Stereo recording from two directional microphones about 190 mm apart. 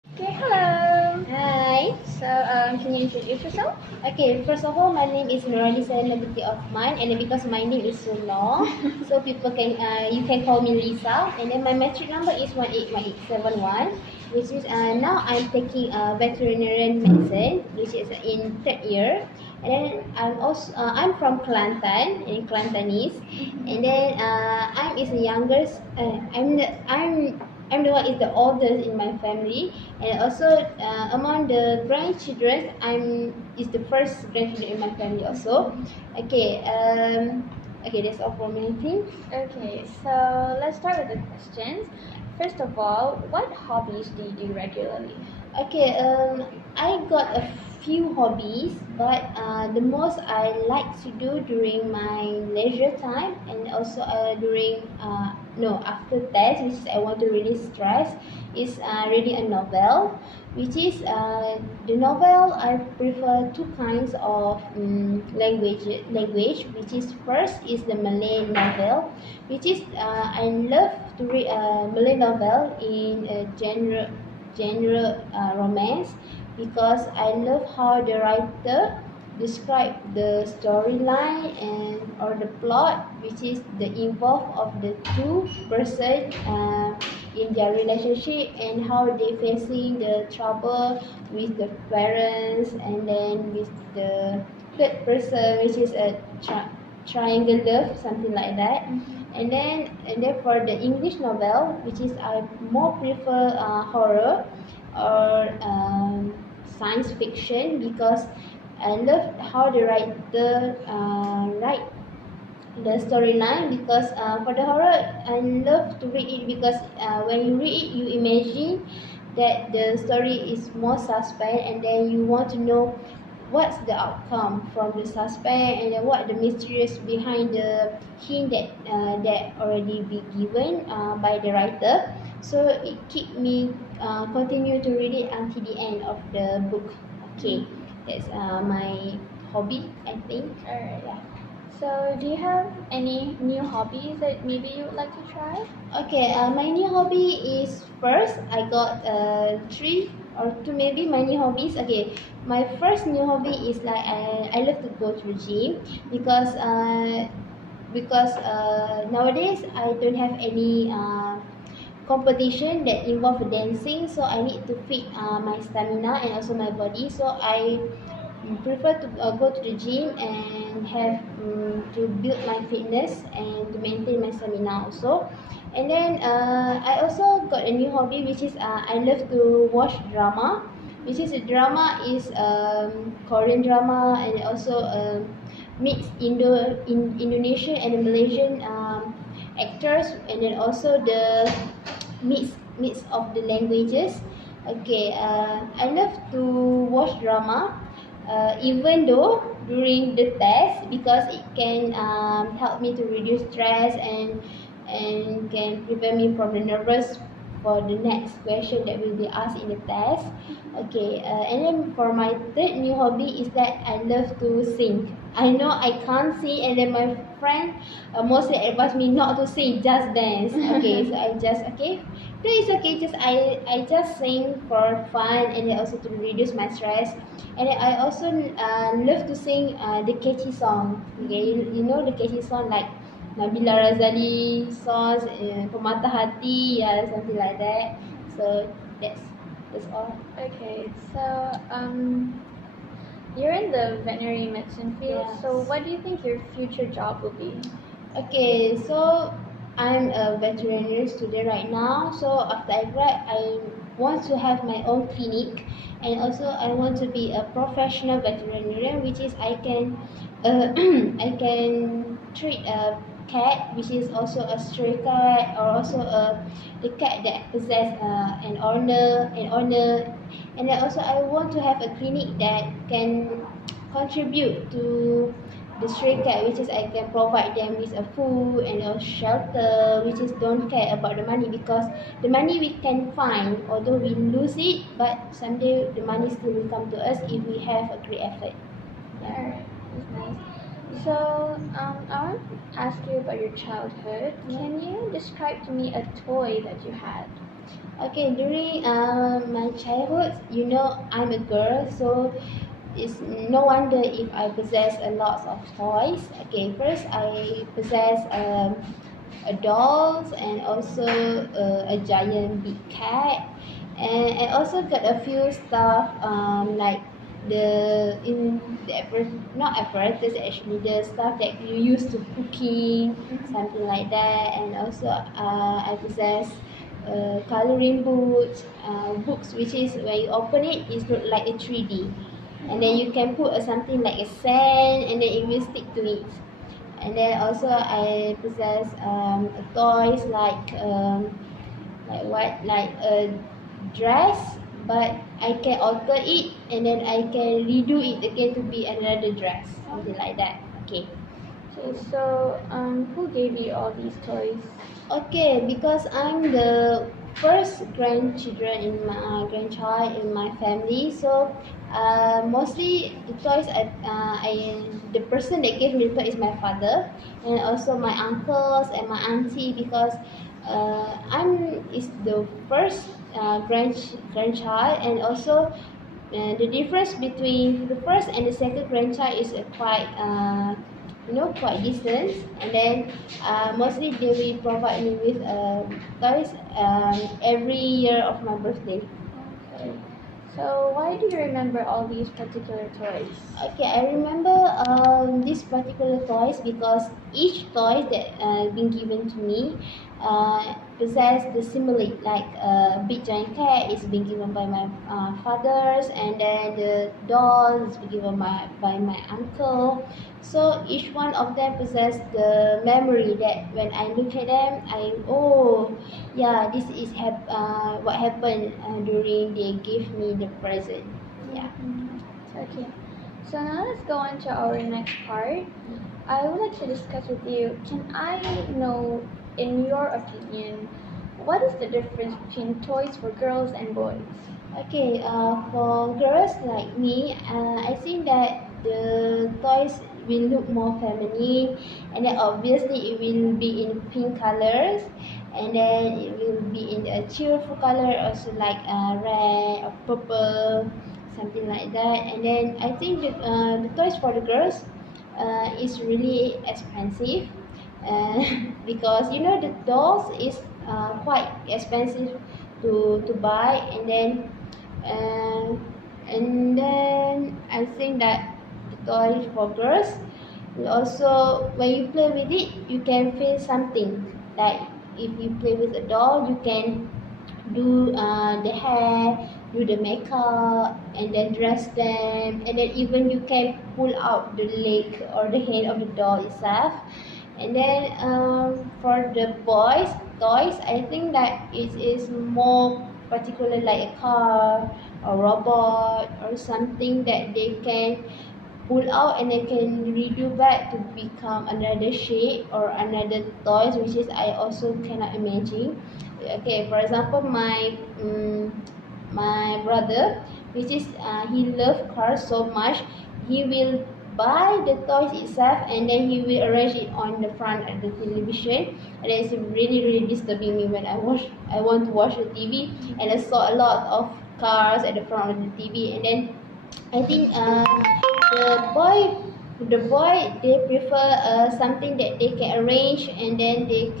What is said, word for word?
Okay, hello. Hi. So, um, can you introduce yourself? Okay, first of all, my name is Nurhalisa, celebrity of mine, and then because my name is so long, so people can, uh, you can call me Lisa. And then my metric number is one eight one eight seven one, which is uh, now I'm taking uh, veterinarian medicine, which is in third year. And then I'm also uh, I'm from Kelantan, in Kelantanese, and then uh, I'm is the youngest. Uh, I'm the I'm. I'm the one is the oldest in my family, and also uh, among the grandchildren, I'm is the first grandchildren in my family also. Okay, um, okay, that's all for me. Okay, so let's start with the questions. First of all, what hobbies do you do regularly? Okay, um, I got a few hobbies, but uh, the most I like to do during my leisure time, and also uh, during uh, no after test, which is I want to release stress, is uh, reading a novel. Which is uh, the novel I prefer two kinds of um, language language. Which is first is the Malay novel, which is uh, I love to read a Malay novel in a genre genre uh, romance, because I love how the writer describe the storyline and or the plot, which is the involved of the two person uh, in their relationship, and how they facing the trouble with the parents, and then with the third person, which is a tri triangle love, something like that. And then and then for the English novel, which is I more prefer uh, horror or um, science fiction, because I love how the writer uh, write the storyline. Because uh, for the horror, I love to read it because uh, when you read it, you imagine that the story is more suspense, and then you want to know what's the outcome from the suspense, and then what the mysterious behind the hint that uh, that already be given uh, by the writer. So it keep me uh, continue to read it until the end of the book. Okay, that's uh, my hobby, I think. Alright. Yeah. So do you have any new hobbies that maybe you would like to try? Okay, uh, my new hobby is first I got uh, three or two maybe my new hobbies. Okay, my first new hobby is like I, I love to go to the gym, because uh, because uh, nowadays I don't have any uh, competition that involve dancing, so I need to fit uh, my stamina and also my body. So I prefer to uh, go to the gym and have um, to build my fitness and to maintain my stamina also. And then uh, I also got a new hobby, which is uh, I love to watch drama, which is a drama is um, Korean drama, and also uh, mixed Indo in Indonesian and Malaysian um, actors, and then also the mix mix of the languages. Okay, uh, I love to watch drama, uh, even though during the test, because it can um, help me to reduce stress and and can prevent me from the nervous for the next question that will be asked in the test. Okay, uh, and then for my third new hobby is that I love to sing. I know I can't sing, and then my friend uh, mostly advised me not to sing, just dance. Okay, so I just okay, that is okay. Just I I just sing for fun, and then also to reduce my stress. And then I also uh, love to sing uh, the catchy song. Okay, you, you know the catchy song like Nabila Razali songs, uh, Pemata Hati, yeah, something like that. So that's that's all. Okay, so um, you're in the veterinary medicine field. Yes. So what do you think your future job will be? Okay, so I'm a veterinary student right now. So after I grad, I want to have my own clinic, and also I want to be a professional veterinarian, which is I can uh, I can treat a cat, which is also a stray cat, or also a the cat that possess uh, an owner, an owner And then also I want to have a clinic that can contribute to the stray cat, which is I can provide them with a food and a shelter, which is don't care about the money, because the money we can find, although we lose it, but someday the money still will come to us if we have a great effort. Yeah, that's nice. So um, I want to ask you about your childhood. Can you describe to me a toy that you had? Okay, during uh, my childhood, you know, I'm a girl, so it's no wonder if I possess a lot of toys. Okay, first I possess um, a dolls and also uh, a giant big cat, and I also got a few stuff um, like the in the not apparatus actually the stuff that you use to cooking, something like that, and also uh, I possess uh, coloring books, uh, books which is when you open it, it looks like a three D. And then you can put uh, something like a sand, and then it will stick to it. And then also I possess um, toys like um, like what like a dress, but I can alter it and then I can redo it again to be another dress, something like that. Okay. Okay. So um, who gave you all these toys? Okay, because I'm the first grandchildren in my uh, grandchild in my family, so uh, mostly the toys I, uh, I the person that gave me the toy is my father, and also my uncles and my auntie, because uh, I'm is the first uh, grand grandchild, and also uh, the difference between the first and the second grandchild is uh, quite uh, you know quite distant, and then uh, mostly they will provide me with uh, toys um, every year of my birthday. Okay. So why do you remember all these particular toys? Okay, I remember um, these particular toys because each toy that uh, been given to me uh, possess the symbolic, like a uh, big giant cat is being given by my uh, fathers, and then the doll is being given by, by my uncle. So each one of them possess the memory that when I look at them, I oh yeah, this is hap uh, what happened uh, during they give me the present. Yeah. Mm-hmm. Okay. So now let's go on to our next part. I would like to discuss with you. Can I know, in your opinion, what is the difference between toys for girls and boys? Okay. Uh, for girls like me, uh, I think that the toys will look more feminine, and then obviously it will be in pink colors, and then it will be in a cheerful color, also like uh, red or purple, something like that. And then I think that uh, the toys for the girls uh, is really expensive, uh, because you know the dolls is uh, quite expensive to to buy, and then uh, and then I think that toys for girls will also, when you play with it, you can feel something. Like if you play with a doll, you can do uh, the hair, do the makeup, and then dress them, and then even you can pull out the leg or the head of the doll itself. And then um, for the boys toys, I think that it is more particular, like a car or robot or something that they can pull out and they can redo back to become another shape or another toys, which is I also cannot imagine. Okay, for example, my um, my brother, which is uh, he loves cars so much, he will buy the toys itself and then he will arrange it on the front of the television, and it's really really disturbing me when I watch I want to watch the T V and I saw a lot of cars at the front of the T V. And then I think uh, the boy the boy they prefer uh, something that they can arrange and then they can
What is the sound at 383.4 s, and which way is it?
A woman's voice, 20° left (ahead or behind).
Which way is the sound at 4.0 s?
20° left (ahead or behind).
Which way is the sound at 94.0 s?
20° left (ahead or behind).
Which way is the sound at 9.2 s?
20° left (ahead or behind).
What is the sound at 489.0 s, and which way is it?
A woman's voice, 20° left (ahead or behind).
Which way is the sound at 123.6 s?
20° left (ahead or behind).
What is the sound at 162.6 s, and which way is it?
A woman's voice, 20° left (ahead or behind).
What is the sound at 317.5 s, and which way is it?
A woman's voice, 20° left (ahead or behind).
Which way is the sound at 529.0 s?
20° left (ahead or behind).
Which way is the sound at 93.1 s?
20° left (ahead or behind).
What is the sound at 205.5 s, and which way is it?
A woman's voice, 20° left (ahead or behind).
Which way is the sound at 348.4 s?
20° left (ahead or behind).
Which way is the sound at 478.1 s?
20° left (ahead or behind).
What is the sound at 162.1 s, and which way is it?
A child's voice, 20° left (ahead or behind).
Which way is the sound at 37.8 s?
20° left (ahead or behind).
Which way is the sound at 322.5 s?
20° left (ahead or behind).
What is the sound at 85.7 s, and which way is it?
A woman's voice, 20° left (ahead or behind).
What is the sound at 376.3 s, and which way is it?
A woman's voice, 25° left (ahead or behind).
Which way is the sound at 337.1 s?
20° left (ahead or behind).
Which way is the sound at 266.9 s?
20° left (ahead or behind).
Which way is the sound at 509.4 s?
20° left (ahead or behind).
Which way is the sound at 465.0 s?
20° left (ahead or behind).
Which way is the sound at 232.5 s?
20° left (ahead or behind).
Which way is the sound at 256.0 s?
20° left (ahead or behind).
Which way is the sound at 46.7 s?
25° left (ahead or behind).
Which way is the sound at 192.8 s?
20° left (ahead or behind).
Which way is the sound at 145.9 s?
20° left (ahead or behind).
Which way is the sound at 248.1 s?
20° left (ahead or behind).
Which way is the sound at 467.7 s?
25° left (ahead or behind).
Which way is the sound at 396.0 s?
20° left (ahead or behind).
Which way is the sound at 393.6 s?
20° left (ahead or behind).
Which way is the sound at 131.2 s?
20° left (ahead or behind).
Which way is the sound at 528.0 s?
50° right (ahead or behind).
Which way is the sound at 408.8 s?
20° left (ahead or behind).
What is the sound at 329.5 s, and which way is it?
A woman's voice, 20° left (ahead or behind).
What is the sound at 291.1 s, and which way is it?
Female singing, 15° right (ahead or behind).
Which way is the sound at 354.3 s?
10° right (ahead or behind).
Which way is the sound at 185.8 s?
20° left (ahead or behind).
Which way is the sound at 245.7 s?
20° right (ahead or behind).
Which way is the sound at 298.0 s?
20° left (ahead or behind).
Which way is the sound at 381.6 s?
20° left (ahead or behind).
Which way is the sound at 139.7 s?
20° left (ahead or behind).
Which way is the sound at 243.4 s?
20° right (ahead or behind).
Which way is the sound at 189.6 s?
20° left (ahead or behind).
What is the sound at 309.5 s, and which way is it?
A woman's voice, 20° left (ahead or behind).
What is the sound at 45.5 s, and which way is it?
Child singing, 20° left (ahead or behind).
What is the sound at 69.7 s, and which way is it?
A woman's voice, 20° left (ahead or behind).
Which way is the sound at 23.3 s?
20° left (ahead or behind).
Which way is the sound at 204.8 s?
20° left (ahead or behind).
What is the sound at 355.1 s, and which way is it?
A woman's voice, 20° left (ahead or behind).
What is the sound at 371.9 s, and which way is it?
A woman's voice, 20° left (ahead or behind).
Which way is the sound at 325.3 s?
20° left (ahead or behind).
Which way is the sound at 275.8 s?
20° left (ahead or behind).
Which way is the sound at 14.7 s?
20° left (ahead or behind).